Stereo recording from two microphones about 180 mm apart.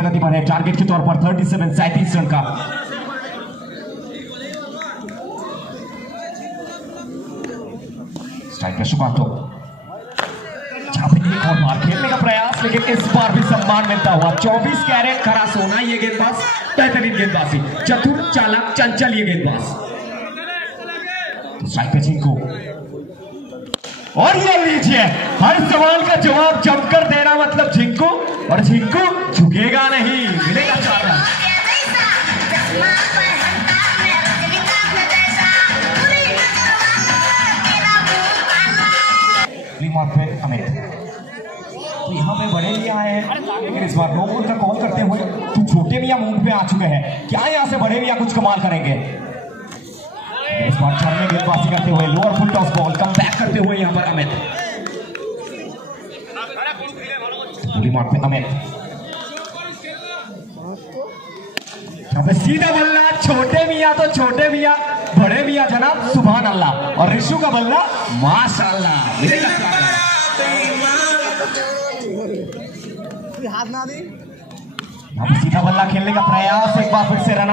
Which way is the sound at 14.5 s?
40° right (ahead or behind).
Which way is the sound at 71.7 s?
60° right (ahead or behind).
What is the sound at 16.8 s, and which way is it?
A man's voice, 90° right.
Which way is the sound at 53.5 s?
70° right (ahead or behind).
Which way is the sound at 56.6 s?
70° right (ahead or behind).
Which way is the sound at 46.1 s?
45° right (ahead or behind).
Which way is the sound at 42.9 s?
40° right (ahead or behind).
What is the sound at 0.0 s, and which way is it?
A man's voice, 50° right (ahead or behind).